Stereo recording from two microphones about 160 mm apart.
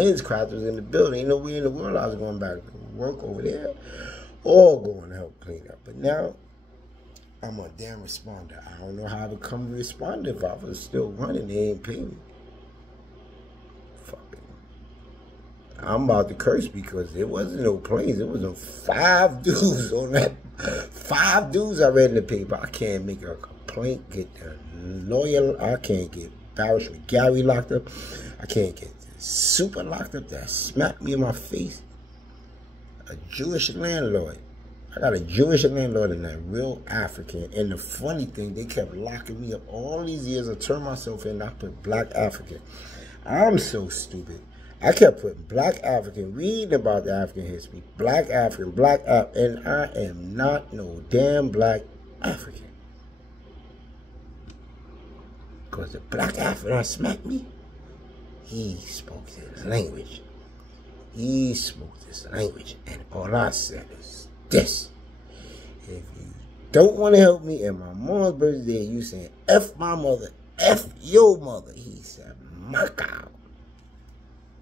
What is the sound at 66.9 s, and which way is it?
Speech, 10° right (ahead or behind).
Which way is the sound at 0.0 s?
15° right (ahead or behind).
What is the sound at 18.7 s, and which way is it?
Speech, 10° right (ahead or behind).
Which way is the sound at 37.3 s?
10° right (ahead or behind).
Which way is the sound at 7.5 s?
20° right (ahead or behind).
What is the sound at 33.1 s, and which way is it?
Speech, 20° right (ahead or behind).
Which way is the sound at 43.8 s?
15° right (ahead or behind).